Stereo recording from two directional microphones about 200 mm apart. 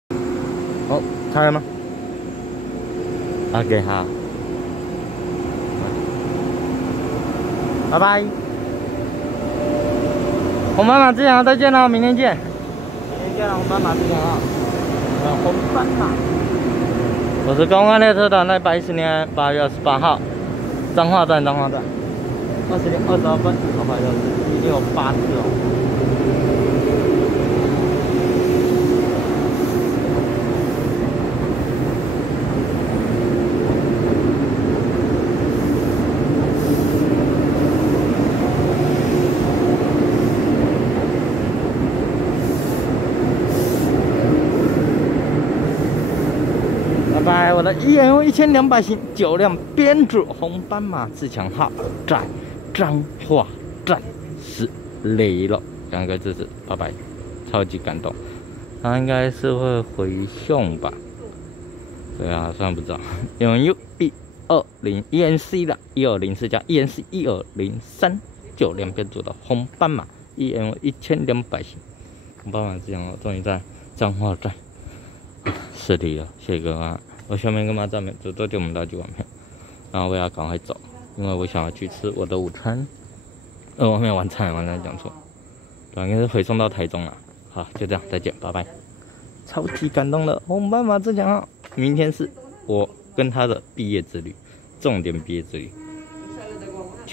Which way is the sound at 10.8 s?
10° right (ahead or behind).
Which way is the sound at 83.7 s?
30° left (ahead or behind).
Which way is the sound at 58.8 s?
Centre (ahead or behind).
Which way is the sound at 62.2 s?
30° left (ahead or behind).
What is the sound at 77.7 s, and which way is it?
Speech, 35° left (ahead or behind).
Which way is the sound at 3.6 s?
20° left (ahead or behind).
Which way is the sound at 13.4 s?
10° left (ahead or behind).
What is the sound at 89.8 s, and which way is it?
A man's voice, 25° left (ahead or behind).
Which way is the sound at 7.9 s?
20° left (ahead or behind).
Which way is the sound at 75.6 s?
30° left (ahead or behind).